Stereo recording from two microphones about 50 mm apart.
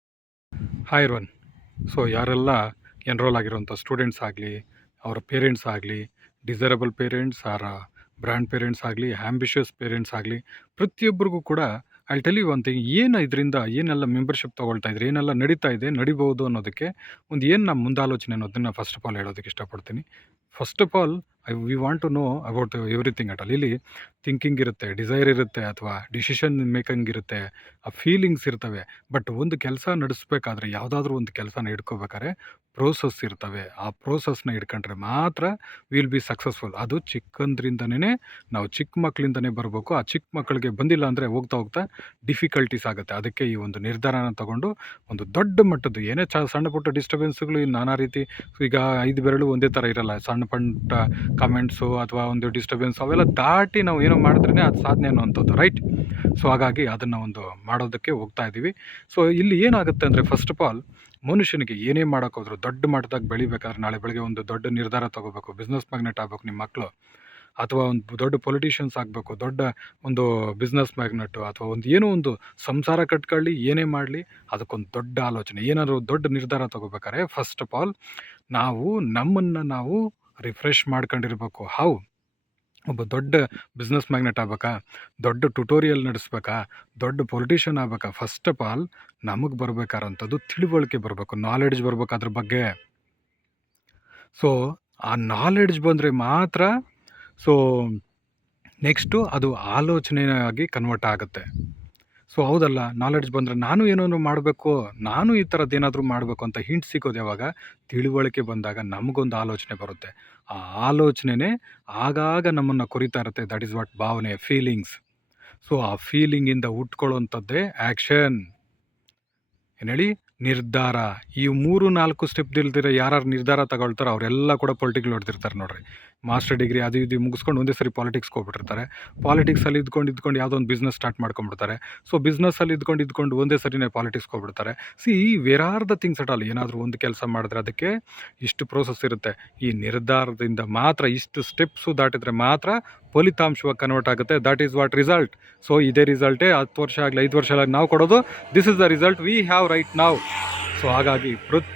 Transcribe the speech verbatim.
Hi everyone. So ಯಾರೆಲ್ಲ enrol ಆಗಿರೋಂಥ students ಆಗಲಿ, ಅವರ ಪೇರೆಂಟ್ಸ್ ಆಗಲಿ, ಡಿಸೈರಬಲ್ ಪೇರೆಂಟ್ಸ್ ಆರ ಬ್ರ್ಯಾಂಡ್ ಪೇರೆಂಟ್ಸ್ ಆಗಲಿ, ಆ್ಯಂಬಿಷಿಯಸ್ ಪೇರೆಂಟ್ಸ್ ಆಗಲಿ, ಪ್ರತಿಯೊಬ್ಬರಿಗೂ ಕೂಡ I tell you one thing, ಏನು ಇದರಿಂದ ಏನೆಲ್ಲ ಮೆಂಬರ್ಶಿಪ್ ತೊಗೊಳ್ತಾ ಇದ್ರೆ, ಏನೆಲ್ಲ ನಡೀತಾ ಇದೆ, ನಡಿಬೋದು ಅನ್ನೋದಕ್ಕೆ ಒಂದು ಏನು ನಮ್ಮ ಮುಂದಾಲೋಚನೆ ಅನ್ನೋದನ್ನು ಫಸ್ಟ್ ಆಫ್ ಆಲ್ ಹೇಳೋದಕ್ಕೆ ಇಷ್ಟಪಡ್ತೀನಿ. First of all I we want to know about everything at all. ಇಲ್ಲಿ ಥಿಂಕಿಂಗ್ ಇರುತ್ತೆ, ಡಿಸೈರ್ ಇರುತ್ತೆ, ಅಥವಾ ಡಿಸಿಷನ್ ಮೇಕಿಂಗ್ ಇರುತ್ತೆ, ಆ ಫೀಲಿಂಗ್ಸ್ ಇರ್ತವೆ. ಬಟ್ ಒಂದು ಕೆಲಸ ನಡೆಸ್ಬೇಕಾದ್ರೆ, ಯಾವುದಾದ್ರೂ ಒಂದು ಕೆಲಸನ ಹಿಡ್ಕೋಬೇಕಾದ್ರೆ ಪ್ರೋಸೆಸ್ ಇರ್ತವೆ. ಆ ಪ್ರೋಸೆಸ್ನ ಹಿಡ್ಕೊಂಡ್ರೆ ಮಾತ್ರ ವಿಲ್ ಬಿ ಸಕ್ಸಸ್ಫುಲ್. ಅದು ಚಿಕ್ಕಂದ್ರಿಂದನೇ ನಾವು ಚಿಕ್ಕ ಮಕ್ಕಳಿಂದನೇ ಬರಬೇಕು. ಆ ಚಿಕ್ಕ ಮಕ್ಕಳಿಗೆ ಬಂದಿಲ್ಲ ಅಂದರೆ ಹೋಗ್ತಾ ಹೋಗ್ತಾ ಡಿಫಿಕಲ್ಟೀಸ್ ಆಗುತ್ತೆ. ಅದಕ್ಕೆ ಈ ಒಂದು ನಿರ್ಧಾರನ ತಗೊಂಡು ಒಂದು ದೊಡ್ಡ ಮಟ್ಟದ್ದು ಏನೇ ಚ ಸಣ್ಣ ಪುಟ್ಟ ಡಿಸ್ಟರ್ಬೆನ್ಸ್ಗಳು ನಾನಾ ರೀತಿ, ಈಗ ಐದು ಬೆರಳು ಒಂದೇ ಥರ ಇರಲ್ಲ. ಸಣ್ಣ ಪುಟ್ಟ ಕಮೆಂಟ್ಸು ಅಥವಾ ಒಂದು ಡಿಸ್ಟರ್ಬೆನ್ಸ್ ಅವೆಲ್ಲ ದಾಟಿ ನಾವು ಏನೋ ಮಾಡಿದ್ರೇ ಅದು ಸಾಧನೆ ಅನ್ನೋವಂಥದ್ದು, ರೈಟ್? ಸೊ ಹಾಗಾಗಿ ಅದನ್ನು ಒಂದು ಮಾಡೋದಕ್ಕೆ ಹೋಗ್ತಾ ಇದ್ದೀವಿ. ಸೊ ಇಲ್ಲಿ ಏನಾಗುತ್ತೆ ಅಂದರೆ, ಫಸ್ಟ್ ಆಫ್ ಆಲ್ ಮನುಷ್ಯನಿಗೆ ಏನೇ ಮಾಡೋಕ್ಕೋದ್ರು, ದೊಡ್ಡ ಮಟ್ಟದಾಗ ಬೆಳಿಬೇಕಾದ್ರೆ, ನಾಳೆ ಬೆಳಗ್ಗೆ ಒಂದು ದೊಡ್ಡ ನಿರ್ಧಾರ ತೊಗೋಬೇಕು, ಬಿಸ್ನೆಸ್ ಮ್ಯಾಗ್ನೆಟ್ ಆಗಬೇಕು ನಿಮ್ಮ ಮಕ್ಕಳು, ಅಥವಾ ಒಂದು ದೊಡ್ಡ ಪೊಲಿಟಿಷಿಯನ್ಸ್ ಆಗಬೇಕು, ದೊಡ್ಡ ಒಂದು ಬಿಸ್ನೆಸ್ ಮ್ಯಾಗ್ನೆಟ್ಟು, ಅಥವಾ ಒಂದು ಏನೋ ಒಂದು ಸಂಸಾರ ಕಟ್ಕೊಳ್ಳಿ, ಏನೇ ಮಾಡಲಿ ಅದಕ್ಕೊಂದು ದೊಡ್ಡ ಆಲೋಚನೆ. ಏನಾದರೂ ದೊಡ್ಡ ನಿರ್ಧಾರ ತೊಗೋಬೇಕಾದ್ರೆ ಫಸ್ಟ್ ಆಫ್ ಆಲ್ ನಾವು ನಮ್ಮನ್ನು ನಾವು ರಿಫ್ರೆಶ್ ಮಾಡ್ಕೊಂಡಿರ್ಬೇಕು. ಹೌ ಒಬ್ಬ ದೊಡ್ಡ ಬಿಸ್ನೆಸ್ ಮ್ಯಾಗ್ನೆಟ್ ಆಗ್ಬೇಕಾ, ದೊಡ್ಡ ಟ್ಯುಟೋರಿಯಲ್ ನಡೆಸ್ಬೇಕಾ, ದೊಡ್ಡ ಪೊಲಿಟಿಷಿಯನ್ ಆಗ್ಬೇಕಾ, ಫಸ್ಟ್ ಆಫ್ ಆಲ್ ನಮಗೆ ಬರಬೇಕಾರಂಥದ್ದು ತಿಳುವಳಿಕೆ ಬರಬೇಕು, ನಾಲೆಡ್ಜ್ ಬರಬೇಕು ಅದ್ರ ಬಗ್ಗೆ. ಸೊ ಆ ನಾಲೆಡ್ಜ್ ಬಂದರೆ ಮಾತ್ರ ಸೊ ನೆಕ್ಸ್ಟು ಅದು ಆಲೋಚನೆಯಾಗಿ ಕನ್ವರ್ಟ್ ಆಗುತ್ತೆ. ಸೊ ಹೌದಲ್ಲ, ನಾಲೆಡ್ಜ್ ಬಂದರೆ ನಾನು ಏನೋ ಮಾಡಬೇಕು, ನಾನು ಈ ಥರದ್ದು ಏನಾದರೂ ಮಾಡಬೇಕು ಅಂತ ಹಿಂಟ್ ಸಿಗೋದು ಯಾವಾಗ? ತಿಳುವಳಿಕೆ ಬಂದಾಗ ನಮಗೊಂದು ಆಲೋಚನೆ ಬರುತ್ತೆ. ಆ ಆಲೋಚನೆನೇ ಆಗಾಗ ನಮ್ಮನ್ನು ಕೊರಿತಾ ಇರುತ್ತೆ. ದಟ್ ಈಸ್ ವಾಟ್ ಭಾವನೆ, ಫೀಲಿಂಗ್ಸ್. ಸೊ ಆ ಫೀಲಿಂಗಿಂದ ಉಟ್ಕೊಳ್ಳೋವಂಥದ್ದೇ ಆ್ಯಕ್ಷನ್. ಏನು ಹೇಳಿ? ನಿರ್ಧಾರ. ಈ ಮೂರು ನಾಲ್ಕು ಸ್ಟೆಪ್ ಇಲ್ದಿರ ಯಾರು ನಿರ್ಧಾರ ತಗೊಳ್ತಾರೋ ಅವರೆಲ್ಲ ಕೂಡ ಪೊಲಿಟಿಕ್ಸ್ ಹೊಡೆದಿರ್ತಾರೆ ನೋಡ್ರಿ. ಮಾಸ್ಟರ್ ಡಿಗ್ರಿ ಅದು ಇದು ಮುಗಿಸ್ಕೊಂಡು ಒಂದೇ ಸರಿ ಪಾಲಿಟಿಕ್ಸ್ಗೆ ಹೋಗ್ಬಿಟ್ಟಿರ್ತಾರೆ. ಪಾಲಿಟಿಕ್ಸಲ್ಲಿ ಇದ್ಕೊಂಡು ಇದ್ಕೊಂಡು ಯಾವುದೋ ಒಂದು ಬಿಸ್ನೆಸ್ ಸ್ಟಾರ್ಟ್ ಮಾಡ್ಕೊಂಡ್ಬಿಡ್ತಾರೆ. ಸೊ ಬಿಸ್ನೆಸ್ಸಲ್ಲಿ ಇದ್ಕೊಂಡು ಇದ್ಕೊಂಡು ಒಂದೇ ಸರಿನೇ ಪಾಲಿಟಿಕ್ಸ್ಗೆ ಹೋಗ್ಬಿಡ್ತಾರೆ. C where are the things at all. ಏನಾದರೂ ಒಂದು ಕೆಲಸ ಮಾಡಿದ್ರೆ ಅದಕ್ಕೆ ಇಷ್ಟು ಪ್ರೋಸೆಸ್ ಇರುತ್ತೆ. ಈ ನಿರ್ಧಾರದಿಂದ ಮಾತ್ರ ಇಷ್ಟು ಸ್ಟೆಪ್ಸು ದಾಟಿದ್ರೆ ಮಾತ್ರ ಫಲಿತಾಂಶವಾಗಿ ಕನ್ವರ್ಟ್ ಆಗುತ್ತೆ. That is what result. So ಇದೇ ರಿಸಲ್ಟೇ ಹತ್ತು ವರ್ಷ ಆಗಲಿ ಐದು ವರ್ಷ ಆಗಲಿ ನಾವು ಕೊಡೋದು. This is the result we have right ನಾವ್. ಸೊ ಹಾಗಾಗಿ ಪ್ರತಿ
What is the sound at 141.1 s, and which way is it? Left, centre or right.
Speech, left.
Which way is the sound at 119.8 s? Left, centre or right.
Left.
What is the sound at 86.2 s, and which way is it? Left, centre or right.
Speech, left.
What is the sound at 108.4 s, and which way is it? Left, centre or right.
Speech, left.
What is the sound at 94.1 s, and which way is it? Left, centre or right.
A man's voice, left.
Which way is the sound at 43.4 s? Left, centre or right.
Left.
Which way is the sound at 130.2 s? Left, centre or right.
Left.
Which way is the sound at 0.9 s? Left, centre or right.
Left.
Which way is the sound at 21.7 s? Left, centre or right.
Left.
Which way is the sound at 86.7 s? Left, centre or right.
Left.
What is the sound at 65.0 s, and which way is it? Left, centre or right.
Speech, left.